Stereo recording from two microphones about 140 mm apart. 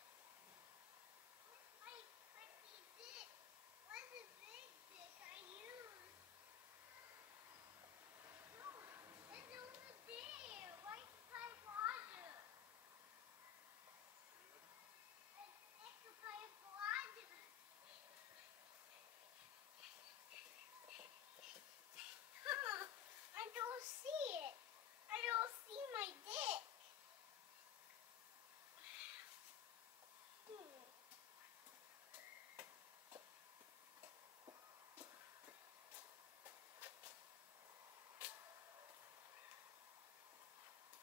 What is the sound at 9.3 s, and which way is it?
Children playing, 15° right (ahead or behind).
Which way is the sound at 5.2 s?
10° right (ahead or behind).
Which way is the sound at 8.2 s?
20° right (ahead or behind).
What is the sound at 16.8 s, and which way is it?
Children playing, 10° right (ahead or behind).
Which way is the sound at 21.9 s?
10° right (ahead or behind).